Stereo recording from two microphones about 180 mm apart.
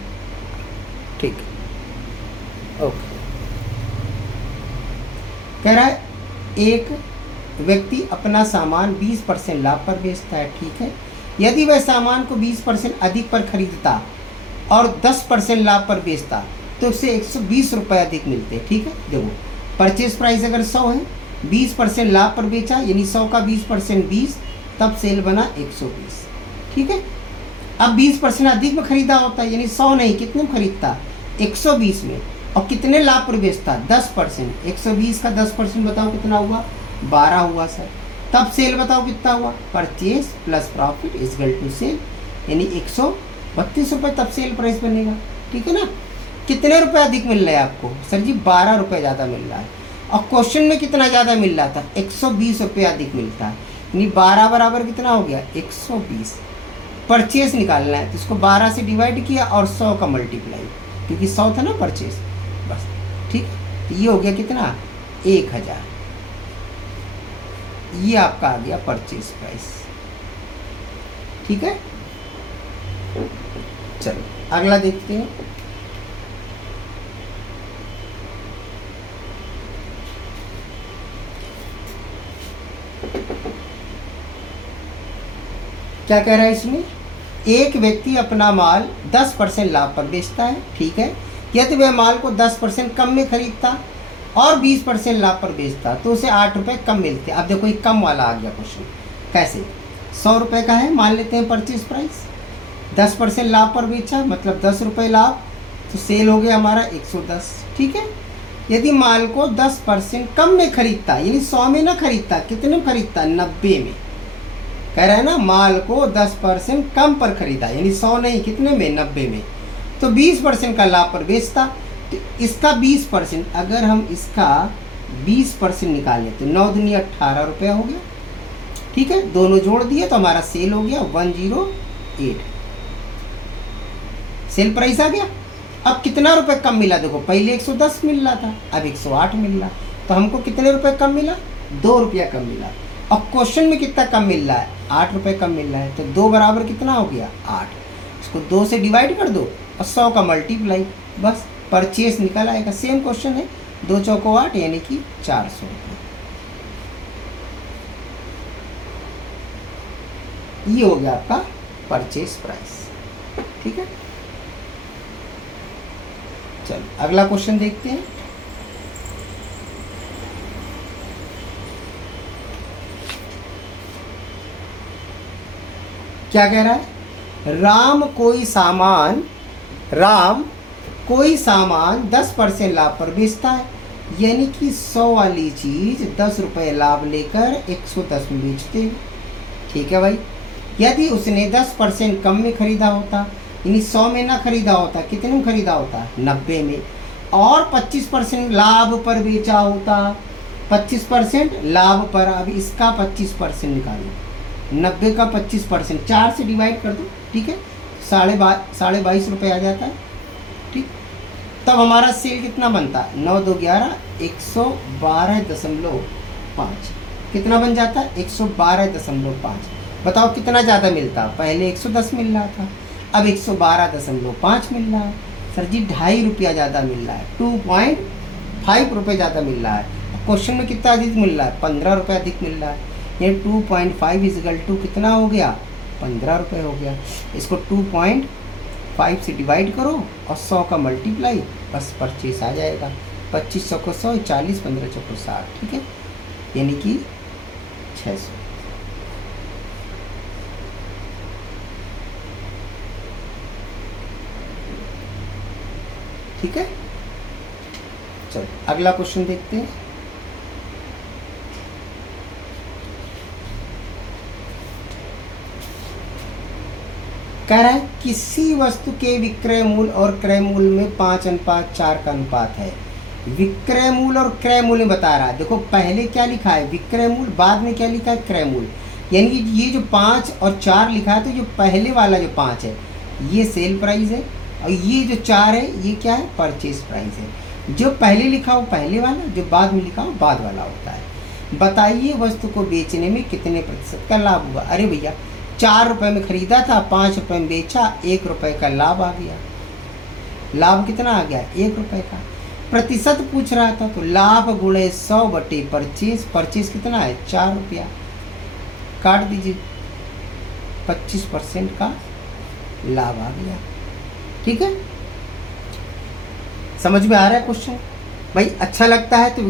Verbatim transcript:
ठीक है, ओके। कह रहा है एक व्यक्ति अपना सामान बीस परसेंट लाभ पर बेचता है, ठीक है। यदि वह सामान को बीस परसेंट अधिक पर खरीदता और दस परसेंट लाभ पर बेचता तो उसे एक सौ बीस रुपये अधिक मिलते हैं, ठीक है। देखो परचेज प्राइस अगर सौ है, बीस परसेंट लाभ पर बेचा यानी सौ का बीस परसेंट बीस, तब सेल बना एक सौ बीस, ठीक है। अब बीस परसेंट अधिक में खरीदा होता है यानी सौ नहीं, कितने में खरीदता, एक सौ बीस में, और कितने लाभ पर बेचता, दस परसेंट। एक सौ बीस का दस परसेंट बताओ कितना हुआ, बारह हुआ सर। तब सेल बताओ कितना हुआ, purchase plus profit is equal to cell, यानी एक सौ बत्तीस रुपये तब सेल प्राइस बनेगा, ठीक है ना। कितने रुपए अधिक मिल रहे हैं आपको, सर जी बारह रुपये ज़्यादा मिल रहा है, और क्वेश्चन में कितना ज़्यादा मिल रहा था, एक सौ बीस रुपये अधिक मिलता है, यानी बारह बराबर कितना हो गया, एक सौ बीस। परचेज निकालना है तो इसको बारह से डिवाइड किया और सौ का मल्टीप्लाई, क्योंकि सौ था ना परचेज, बस ठीक। तो ये हो गया कितना, एक हज़ार। ये आपका आ गया परचेज प्राइस, ठीक है। चलो अगला देखते हैं। क्या कह रहा है इसमें, एक व्यक्ति अपना माल दस परसेंट लाभ पर बेचता है, ठीक है। यदि वह माल को दस परसेंट कम में खरीदता और बीस परसेंट लाभ पर बेचता तो उसे आठ रुपये कम मिलते। अब देखो ये कम वाला आ गया क्वेश्चन, कैसे, सौ रुपये का है मान लेते हैं परचेज प्राइस, दस परसेंट लाभ पर बेचा मतलब दस रुपये लाभ, तो सेल हो गया हमारा एक सौ दस, ठीक है। यदि माल को दस परसेंट कम में खरीदता यानी सौ में ना खरीदता, कितने में खरीदता, नब्बे में, कह रहा है ना, माल को दस परसेंट कम पर खरीदा यानी सौ नहीं, कितने में, नब्बे में, तो बीस परसेंट का लाभ पर बेचता। तो इसका बीस परसेंट, अगर हम इसका बीस परसेंट निकालें तो नौ दुनी अट्ठारह रुपया हो गया, ठीक है। दोनों जोड़ दिए तो हमारा सेल हो गया one zero eight, sale price आ गया। अब कितना रुपए कम मिला, देखो पहले एक सौ दस मिल रहा था, अब एक सौ आठ मिल रहा, तो हमको कितने रुपए कम मिला, दो रुपया कम मिला। और क्वेश्चन में कितना कम मिल रहा है, आठ रुपये कम मिल रहा है, तो दो बराबर कितना हो गया, आठ। इसको दो से डिवाइड कर दो और सौ का मल्टीप्लाई, बस परचेस निकल आएगा। सेम क्वेश्चन है, दो चौको आठ यानी कि चार सौ रुपये। ये हो गया आपका परचेस प्राइस, ठीक है। चलो अगला क्वेश्चन देखते हैं। क्या कह रहा है? राम कोई सामान राम कोई सामान दस परसेंट लाभ पर बेचता है, यानी कि सौ वाली चीज दस रुपए लाभ लेकर एक सौ दस में बेचते हैं। ठीक है भाई, यदि उसने दस परसेंट कम में खरीदा होता, यानी सौ में ना खरीदा होता, कितने में खरीदा होता? नब्बे में, और पच्चीस परसेंट लाभ पर बेचा होता, पच्चीस परसेंट लाभ पर। अब इसका पच्चीस परसेंट निकालो, नब्बे का पच्चीस परसेंट चार से डिवाइड कर दो, ठीक है, साढ़े बा साढ़े बाईस रुपये आ जाता है। ठीक, तब हमारा सेल कितना बनता है? नौ दो ग्यारह, एक सौ बारह दशमलव पाँच कितना बन जाता है? एक सौ बारह दशमलव पाँच। बताओ कितना ज़्यादा मिलता? पहले एक सौ दस मिल रहा था, अब एक सौ बारह दशमलव पाँच मिल रहा है। सर जी ढाई रुपया ज़्यादा मिल रहा है, टू पॉइंट फाइव रुपये ज़्यादा मिल रहा है। क्वेश्चन में कितना अधिक मिल रहा है? पंद्रह रुपये अधिक मिल रहा है। ये two point five is equal to कितना हो गया? पंद्रह रुपये हो गया। इसको टू पॉइंट फाइव से डिवाइड करो और सौ का मल्टीप्लाई, बस परचेस आ जाएगा। पच्चीस सौ को सौ, चालीस, पंद्रह सौ को साठ, ठीक है, यानी कि छः सौ। ठीक है, चलो अगला क्वेश्चन देखते हैं। कह रहा है किसी वस्तु के विक्रय मूल्य और क्रय मूल्य में पाँच अनुपात चार का अनुपात है। विक्रय मूल्य और क्रय मूल्य बता रहा है। देखो पहले क्या लिखा है? विक्रय मूल्य, बाद में क्या लिखा है? क्रय मूल्य। यानी कि ये जो पाँच और चार लिखा है, तो जो पहले वाला जो पाँच है ये सेल प्राइस है, और ये जो चार है ये क्या है? परचेज प्राइस है। जो पहले लिखा हो पहले वाला, जो बाद में लिखा हो बाद वाला होता है। बताइए वस्तु को बेचने में कितने प्रतिशत का लाभ हुआ? अरे भैया चार रुपए में खरीदा था, पाँच रुपए में बेचा, एक रुपए का लाभ आ गया। लाभ कितना आ गया? एक रुपए का। प्रतिशत पूछ रहा था, तो लाभ गुणे सौ बटे परचेज, परचेज कितना है? चार रुपया। काट दीजिए, पच्चीस परसेंट का लाभ आ गया। ठीक है, समझ में आ रहा है क्वेश्चन? भाई अच्छा लगता है तो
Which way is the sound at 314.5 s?
25° left (ahead or behind).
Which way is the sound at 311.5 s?
35° left (ahead or behind).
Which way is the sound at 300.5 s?
35° left (ahead or behind).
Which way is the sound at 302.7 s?
40° left (ahead or behind).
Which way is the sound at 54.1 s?
30° left (ahead or behind).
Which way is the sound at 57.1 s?
35° left (ahead or behind).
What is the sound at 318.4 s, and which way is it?
Speech, 10° left (ahead or behind).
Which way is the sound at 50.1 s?
35° left (ahead or behind).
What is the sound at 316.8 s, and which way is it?
Speech, 15° left (ahead or behind).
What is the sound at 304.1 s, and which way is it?
A woman's voice, 35° left (ahead or behind).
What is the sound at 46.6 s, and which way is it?
Speech, 35° left (ahead or behind).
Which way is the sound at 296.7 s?
35° left (ahead or behind).